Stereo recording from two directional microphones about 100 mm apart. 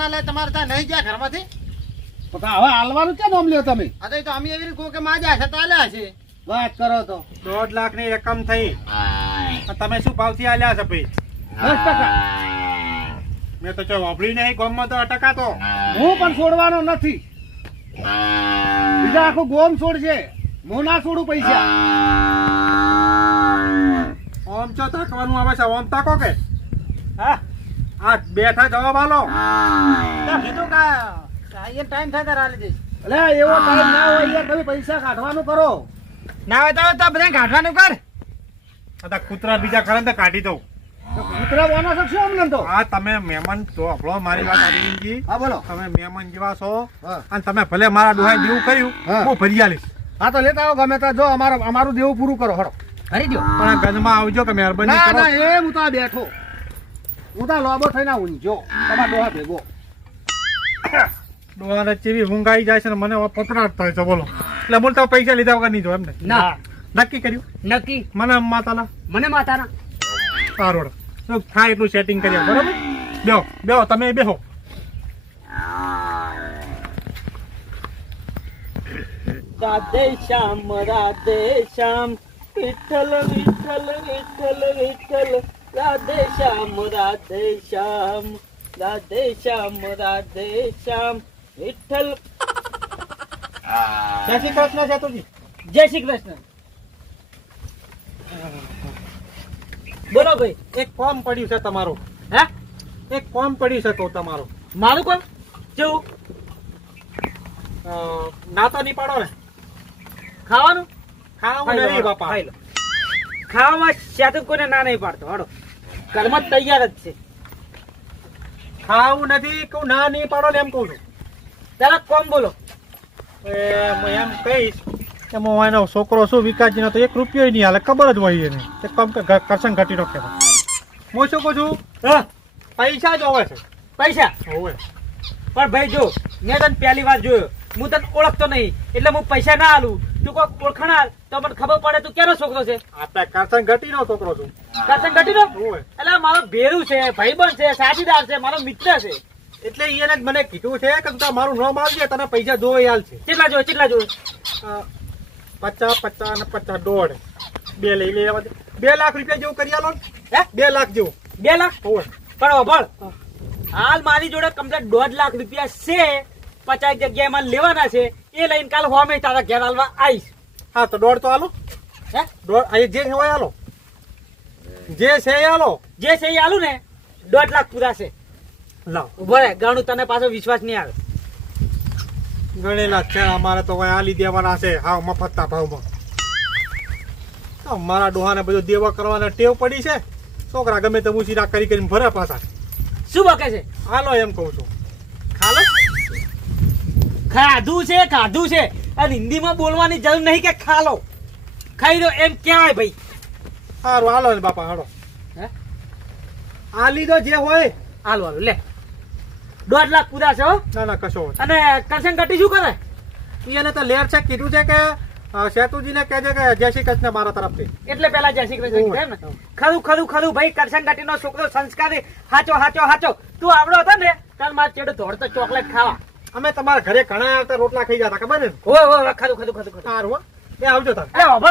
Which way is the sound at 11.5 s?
50° left (ahead or behind).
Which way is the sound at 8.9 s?
55° left (ahead or behind).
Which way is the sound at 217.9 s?
25° right (ahead or behind).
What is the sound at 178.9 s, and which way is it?
Speech, 20° right (ahead or behind).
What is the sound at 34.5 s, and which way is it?
Speech, 55° right (ahead or behind).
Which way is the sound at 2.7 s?
30° right (ahead or behind).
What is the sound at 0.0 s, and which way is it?
Speech, 35° right (ahead or behind).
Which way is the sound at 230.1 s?
40° right (ahead or behind).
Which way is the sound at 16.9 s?
20° right (ahead or behind).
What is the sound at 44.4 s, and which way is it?
A man's voice, 55° left (ahead or behind).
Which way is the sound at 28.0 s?
35° right (ahead or behind).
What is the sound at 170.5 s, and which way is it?
Speech, 15° right (ahead or behind).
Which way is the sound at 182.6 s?
10° right (ahead or behind).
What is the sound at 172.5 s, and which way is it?
Speech, 10° right (ahead or behind).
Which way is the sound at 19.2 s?
45° right (ahead or behind).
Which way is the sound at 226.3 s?
40° right (ahead or behind).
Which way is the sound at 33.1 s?
70° right (ahead or behind).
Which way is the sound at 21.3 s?
90° left.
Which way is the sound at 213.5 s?
45° right (ahead or behind).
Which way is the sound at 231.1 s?
25° right (ahead or behind).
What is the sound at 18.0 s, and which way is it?
Cattle, 90° left.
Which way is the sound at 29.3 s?
50° left (ahead or behind).